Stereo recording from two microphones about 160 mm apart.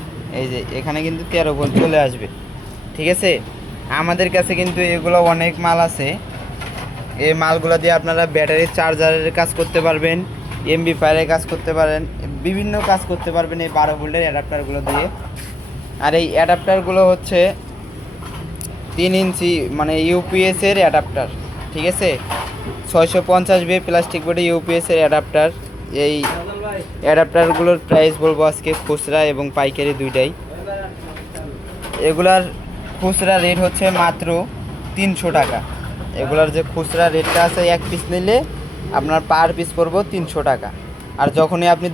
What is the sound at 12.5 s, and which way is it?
Speech, 15° left (ahead or behind).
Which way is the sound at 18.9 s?
Centre (ahead or behind).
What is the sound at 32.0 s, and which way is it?
Speech, 10° right (ahead or behind).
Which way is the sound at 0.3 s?
5° left (ahead or behind).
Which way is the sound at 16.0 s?
5° left (ahead or behind).